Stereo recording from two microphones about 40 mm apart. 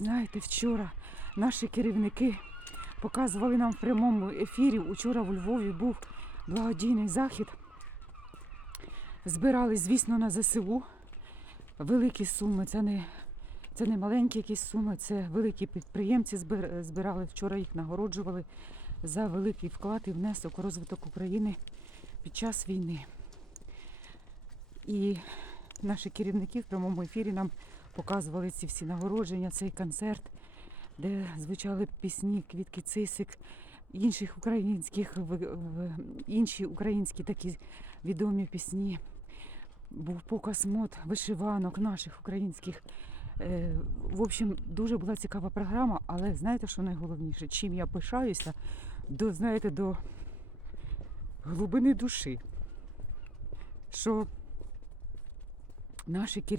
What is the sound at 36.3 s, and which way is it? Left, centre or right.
Speech, right.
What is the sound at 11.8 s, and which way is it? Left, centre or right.
Speech, right.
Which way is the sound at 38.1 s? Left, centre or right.
Right.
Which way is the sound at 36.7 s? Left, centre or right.
Right.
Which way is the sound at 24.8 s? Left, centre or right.
Right.